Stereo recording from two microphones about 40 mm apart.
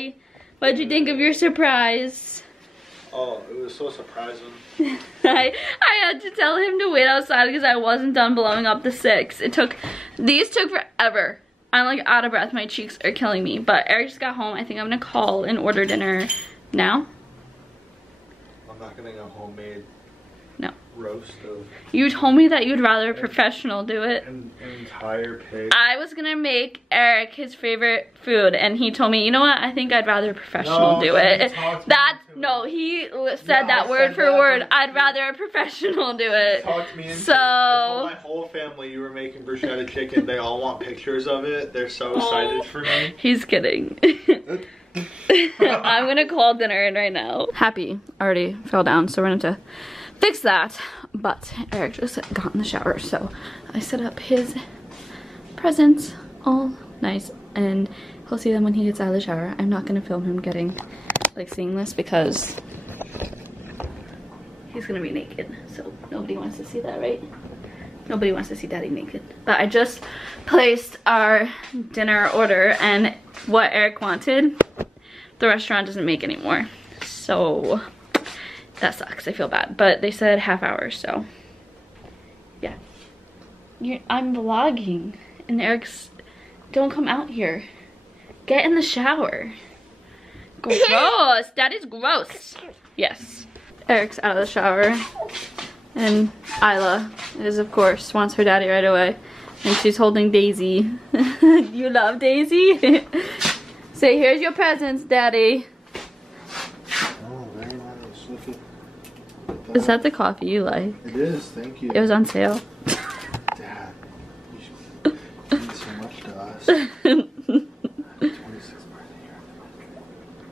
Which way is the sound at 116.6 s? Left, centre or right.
Centre.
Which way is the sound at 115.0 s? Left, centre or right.
Centre.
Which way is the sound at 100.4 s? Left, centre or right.
Centre.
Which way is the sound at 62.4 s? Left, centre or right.
Left.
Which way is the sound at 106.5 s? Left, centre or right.
Centre.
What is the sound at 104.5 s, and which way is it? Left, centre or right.
A woman's voice, right.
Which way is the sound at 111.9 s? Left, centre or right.
Centre.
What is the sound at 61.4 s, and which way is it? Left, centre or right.
A woman's voice, centre.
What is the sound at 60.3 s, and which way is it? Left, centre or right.
A woman's voice, centre.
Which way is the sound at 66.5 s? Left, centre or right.
Right.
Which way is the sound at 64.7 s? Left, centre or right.
Centre.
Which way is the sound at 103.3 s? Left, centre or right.
Centre.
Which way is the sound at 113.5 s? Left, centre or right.
Centre.